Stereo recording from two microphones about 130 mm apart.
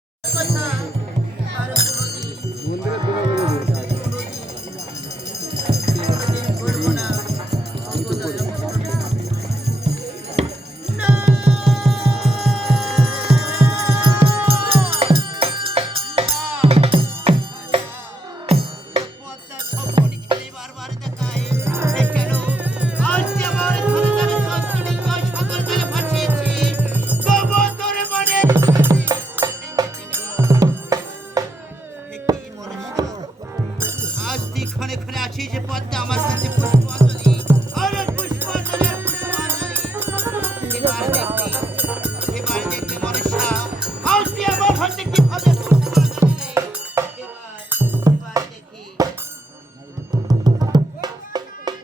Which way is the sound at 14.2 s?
55° right (ahead or behind).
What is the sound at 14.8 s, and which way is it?
Music, 45° right (ahead or behind).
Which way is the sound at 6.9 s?
Centre (ahead or behind).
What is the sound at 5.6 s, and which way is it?
Music, 50° right (ahead or behind).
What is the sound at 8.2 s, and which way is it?
Music, centre (ahead or behind).